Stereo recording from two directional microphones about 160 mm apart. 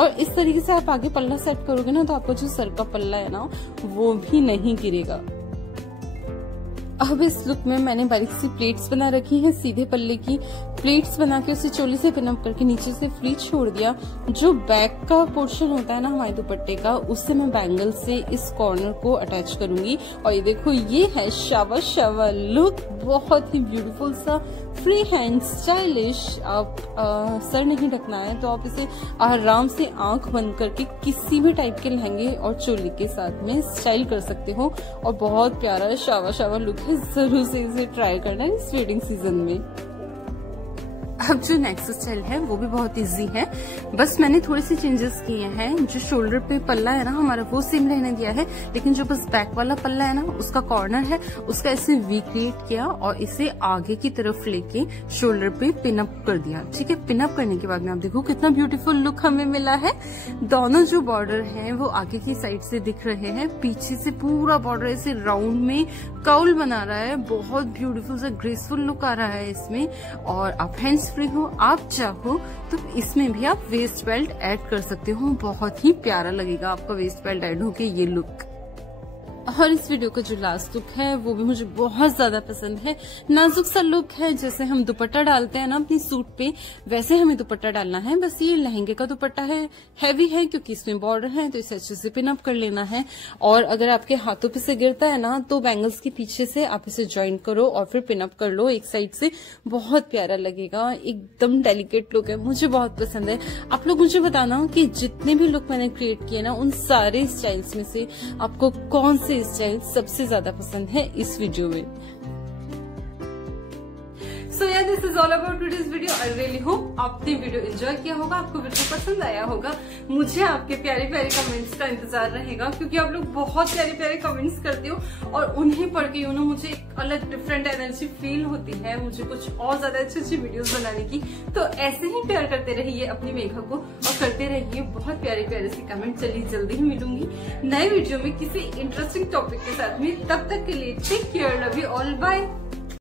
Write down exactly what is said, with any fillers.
और इस तरीके से आप आगे पल्ला सेट करोगे ना तो आपका जो सर का पल्ला है ना वो भी नहीं गिरेगा। अब इस लुक में मैंने बारीक सी प्लेट्स बना रखी हैं, सीधे पल्ले की प्लेट्स बना के उसे चोली से पिनअप करके नीचे से फ्री छोड़ दिया। जो बैक का पोर्शन होता है ना हमारे दुपट्टे का, उससे मैं बैंगल से इस कॉर्नर को अटैच करूंगी। और ये देखो, ये है शावा शावा लुक, बहुत ही ब्यूटीफुल सा फ्री हैंड स्टाइलिश। आप आ, सर नहीं ढकना है तो आप इसे आराम से आंख बंद करके किसी भी टाइप के लहंगे और चोली के साथ में स्टाइल कर सकते हो और बहुत प्यारा शावा शावा लुक है। जरूर से इसे ट्राई करना इस वेडिंग सीजन में। अब जो नेक्स्ट स्टाइल है वो भी बहुत इजी है, बस मैंने थोड़े से चेंजेस किए हैं। जो शोल्डर पे पल्ला है ना हमारा वो सेम रहने दिया है, लेकिन जो बस बैक वाला पल्ला है ना उसका कॉर्नर है उसका ऐसे वी क्रिएट किया और इसे आगे की तरफ लेके शोल्डर पे पिनअप कर दिया। ठीक है, पिनअप करने के बाद में आप देखो कितना ब्यूटीफुल लुक हमें मिला है। दोनों जो बॉर्डर है वो आगे की साइड से दिख रहे हैं, पीछे से पूरा बॉर्डर ऐसे राउंड में काउल बना रहा है। बहुत ब्यूटीफुल सा ग्रेसफुल लुक आ रहा है इसमें। और आप हैंड्स फ्री हो, आप चाहो तो इसमें भी आप वेस्ट बेल्ट ऐड कर सकते हो, बहुत ही प्यारा लगेगा आपका वेस्ट बेल्ट ऐड होके ये लुक। और इस वीडियो का जो लास्ट लुक है वो भी मुझे बहुत ज्यादा पसंद है। नाजुक सा लुक है, जैसे हम दुपट्टा डालते हैं ना अपनी सूट पे वैसे हमें दुपट्टा डालना है। बस ये लहंगे का दुपट्टा है, हैवी है क्योंकि इसमें बॉर्डर है तो इसे अच्छे से पिन अप कर लेना है। और अगर आपके हाथों पे से गिरता है ना तो बैंगल्स के पीछे से आप इसे ज्वाइन करो और फिर पिन अप कर लो एक साइड से, बहुत प्यारा लगेगा। एकदम डेलिकेट लुक है, मुझे बहुत पसंद है। आप लोग मुझे बताना कि जितने भी लुक मैंने क्रिएट किए ना उन सारे स्टाइल्स में से आपको कौन से स्टाइल सबसे ज्यादा पसंद है इस वीडियो में। So yeah, this is all about today's video. I really hope आपने वीडियो एंजॉय किया होगा, आपको वीडियो पसंद आया होगा। मुझे आपके प्यारे प्यारे कमेंट्स का इंतजार रहेगा क्योंकि आप लोग बहुत प्यारे प्यारे कमेंट्स करते हो और उन्हें पढ़ के यू नो मुझे एक अलग डिफरेंट एनर्जी फील होती है, मुझे कुछ और ज्यादा अच्छी अच्छी वीडियोस बनाने की। तो ऐसे ही प्यार करते रहिए अपनी मेघा को और करते रहिए बहुत प्यारे प्यारे से कमेंट। चलिए जल्दी ही मिलूंगी नए वीडियो में किसी इंटरेस्टिंग टॉपिक के साथ में, तब तक के लिए take care, love you all, bye.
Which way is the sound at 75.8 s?
20° left (ahead or behind).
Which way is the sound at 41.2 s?
15° left (ahead or behind).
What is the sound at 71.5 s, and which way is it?
A woman's voice, 15° left (ahead or behind).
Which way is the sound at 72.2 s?
Centre (ahead or behind).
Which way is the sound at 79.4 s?
25° left (ahead or behind).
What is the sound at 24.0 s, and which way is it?
A woman's voice, 30° left (ahead or behind).